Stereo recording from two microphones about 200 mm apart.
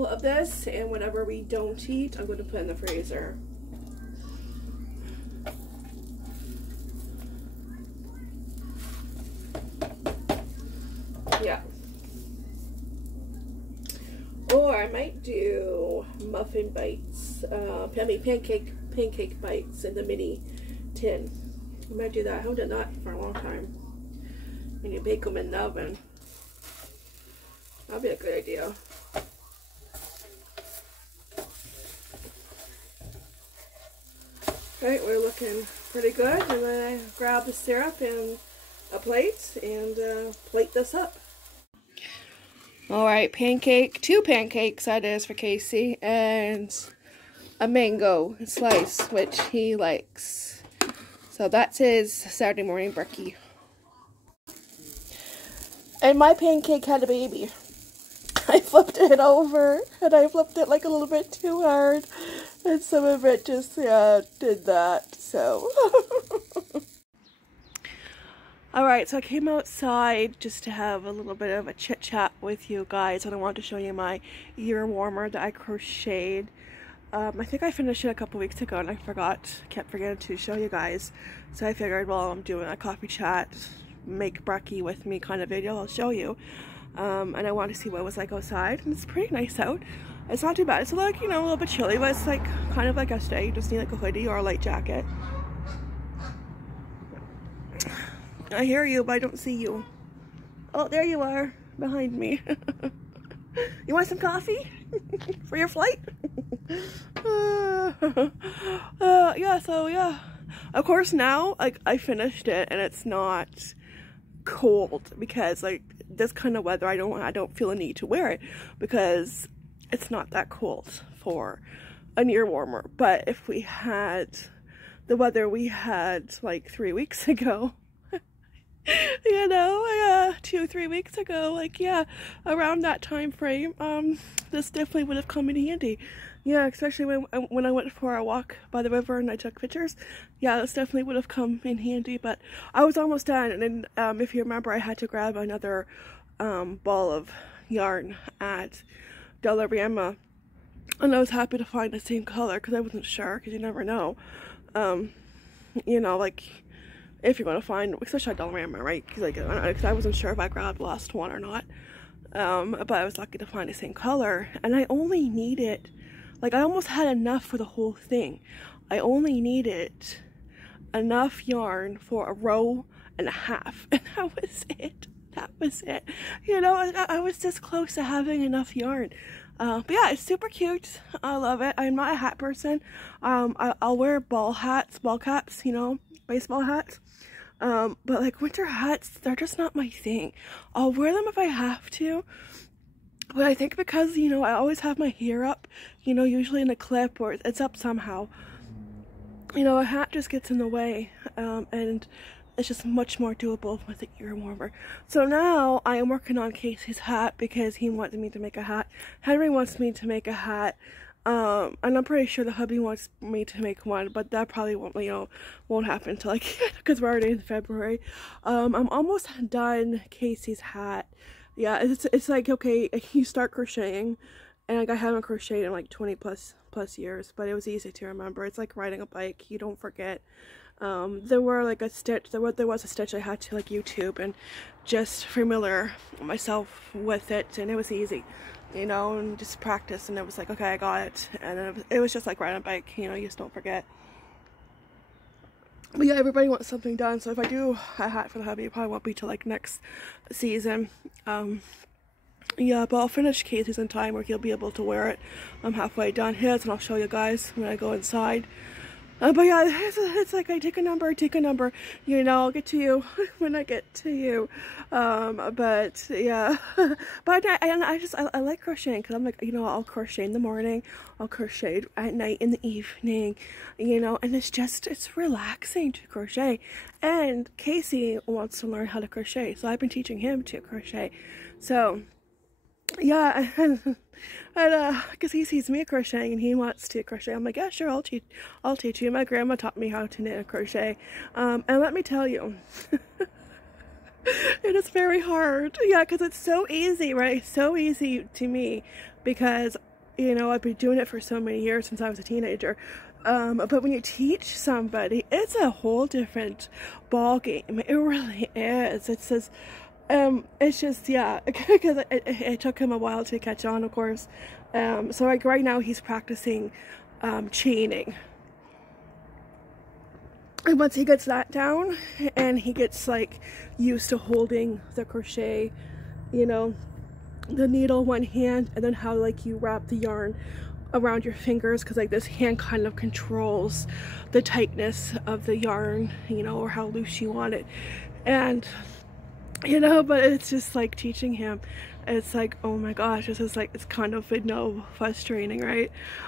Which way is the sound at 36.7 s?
45° right (ahead or behind).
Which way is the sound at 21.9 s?
40° right (ahead or behind).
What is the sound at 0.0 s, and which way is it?
A woman's voice, 45° right (ahead or behind).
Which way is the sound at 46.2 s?
Centre (ahead or behind).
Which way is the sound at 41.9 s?
Centre (ahead or behind).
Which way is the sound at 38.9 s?
40° right (ahead or behind).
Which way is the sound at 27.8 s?
45° right (ahead or behind).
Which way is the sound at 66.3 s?
Centre (ahead or behind).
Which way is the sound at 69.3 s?
10° right (ahead or behind).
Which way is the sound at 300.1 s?
10° right (ahead or behind).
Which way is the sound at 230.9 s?
5° left (ahead or behind).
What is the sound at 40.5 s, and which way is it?
Frying, 40° right (ahead or behind).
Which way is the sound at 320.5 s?
20° right (ahead or behind).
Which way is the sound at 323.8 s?
10° right (ahead or behind).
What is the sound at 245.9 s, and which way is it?
Speech, 20° right (ahead or behind).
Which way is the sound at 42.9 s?
Centre (ahead or behind).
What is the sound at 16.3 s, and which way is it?
A woman's voice, 35° right (ahead or behind).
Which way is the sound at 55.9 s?
Centre (ahead or behind).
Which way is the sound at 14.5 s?
35° right (ahead or behind).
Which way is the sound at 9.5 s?
Centre (ahead or behind).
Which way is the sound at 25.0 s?
45° right (ahead or behind).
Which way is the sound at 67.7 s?
5° right (ahead or behind).